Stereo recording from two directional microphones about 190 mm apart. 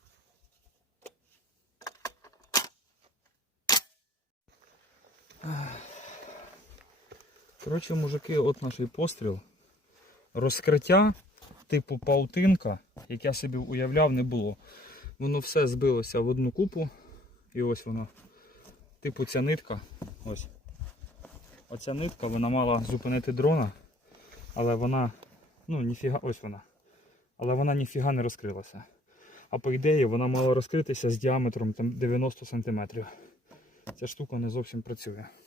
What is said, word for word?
Коротше, мужики, от наш постріл. Розкриття типу паутинка, як я собі уявляв, не було. Воно все збилося в одну купу. І ось воно. Типу ця нитка. Ось. Оця нитка, вона мала зупинити дрона. Але вона, ну ніфіга, ось вона. Але вона ніфіга не розкрилася. А по ідеї вона мала розкритися з діаметром там дев'яносто сантиметрів. Ця штука не зовсім працює.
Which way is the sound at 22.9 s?
50° left (ahead or behind).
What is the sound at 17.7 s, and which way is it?
Speech, 50° left (ahead or behind).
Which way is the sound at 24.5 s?
40° left (ahead or behind).